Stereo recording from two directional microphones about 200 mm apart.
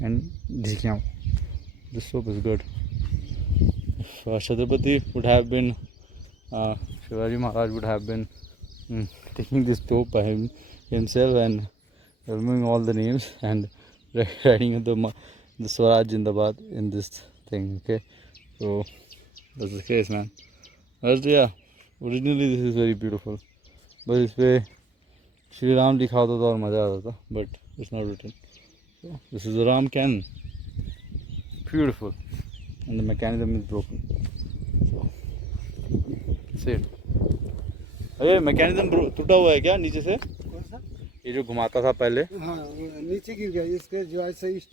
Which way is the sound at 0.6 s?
15° right (ahead or behind).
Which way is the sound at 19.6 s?
50° right (ahead or behind).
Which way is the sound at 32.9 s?
25° right (ahead or behind).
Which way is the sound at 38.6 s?
45° right (ahead or behind).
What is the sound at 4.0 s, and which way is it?
Speech, 45° right (ahead or behind).